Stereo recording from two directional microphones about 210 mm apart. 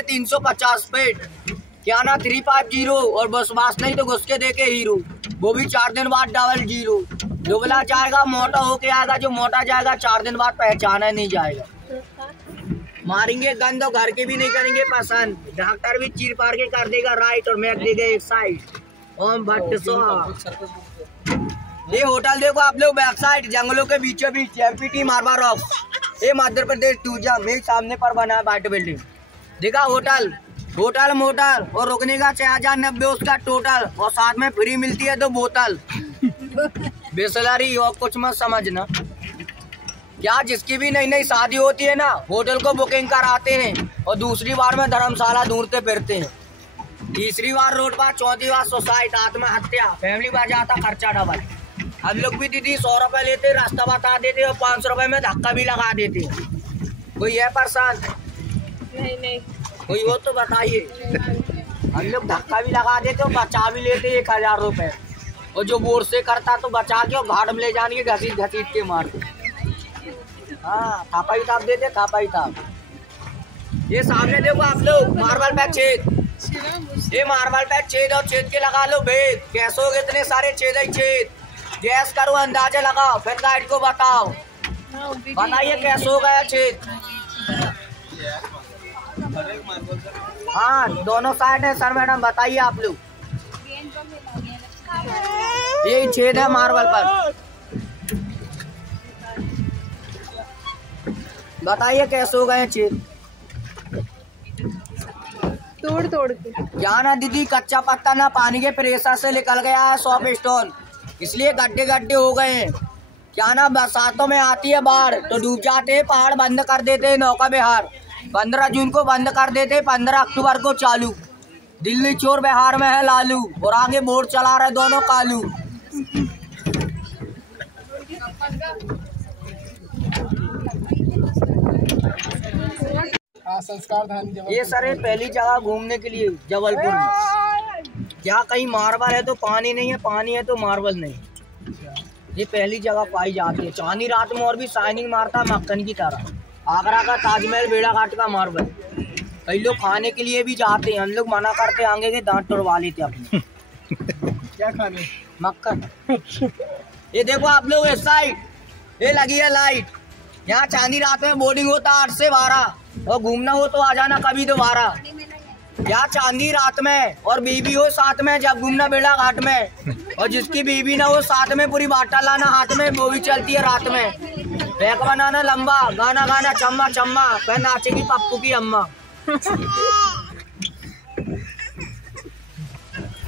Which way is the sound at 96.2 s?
5° left (ahead or behind).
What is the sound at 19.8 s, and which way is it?
Speech, 30° right (ahead or behind).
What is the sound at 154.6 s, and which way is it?
Speech, 45° right (ahead or behind).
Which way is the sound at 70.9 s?
10° left (ahead or behind).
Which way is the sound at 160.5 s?
20° left (ahead or behind).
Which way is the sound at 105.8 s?
5° right (ahead or behind).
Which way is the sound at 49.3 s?
55° left (ahead or behind).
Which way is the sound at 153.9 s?
30° left (ahead or behind).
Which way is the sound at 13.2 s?
25° right (ahead or behind).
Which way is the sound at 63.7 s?
25° left (ahead or behind).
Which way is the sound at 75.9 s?
60° left (ahead or behind).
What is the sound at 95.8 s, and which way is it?
Speech, 20° left (ahead or behind).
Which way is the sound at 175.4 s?
5° left (ahead or behind).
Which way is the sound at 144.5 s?
20° left (ahead or behind).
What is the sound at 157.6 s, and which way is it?
Speech, 30° left (ahead or behind).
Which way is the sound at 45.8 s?
10° left (ahead or behind).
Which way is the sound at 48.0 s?
70° left (ahead or behind).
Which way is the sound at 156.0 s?
30° right (ahead or behind).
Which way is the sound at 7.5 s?
10° left (ahead or behind).